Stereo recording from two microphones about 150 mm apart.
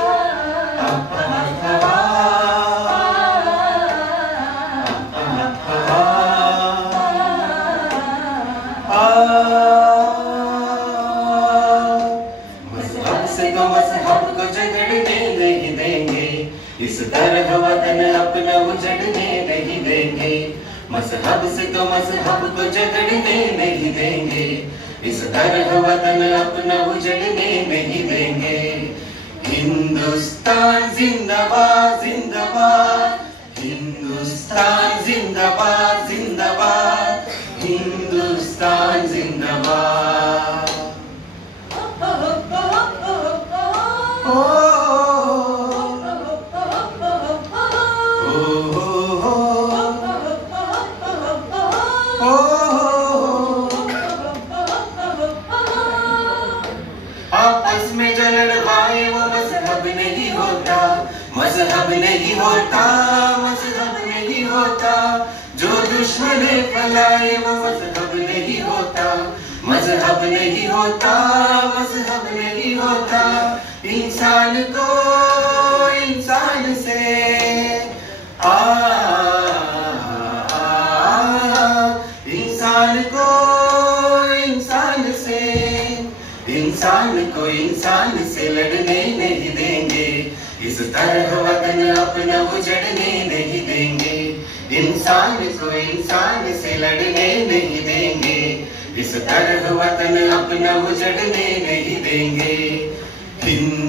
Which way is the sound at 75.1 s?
15° left (ahead or behind).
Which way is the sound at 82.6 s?
15° left (ahead or behind).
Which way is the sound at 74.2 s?
20° left (ahead or behind).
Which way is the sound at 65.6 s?
15° left (ahead or behind).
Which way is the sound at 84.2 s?
20° left (ahead or behind).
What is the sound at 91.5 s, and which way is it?
Music, 20° left (ahead or behind).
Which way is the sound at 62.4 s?
20° left (ahead or behind).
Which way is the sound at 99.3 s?
20° left (ahead or behind).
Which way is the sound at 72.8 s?
20° left (ahead or behind).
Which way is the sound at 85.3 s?
20° left (ahead or behind).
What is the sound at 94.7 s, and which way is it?
Music, 20° left (ahead or behind).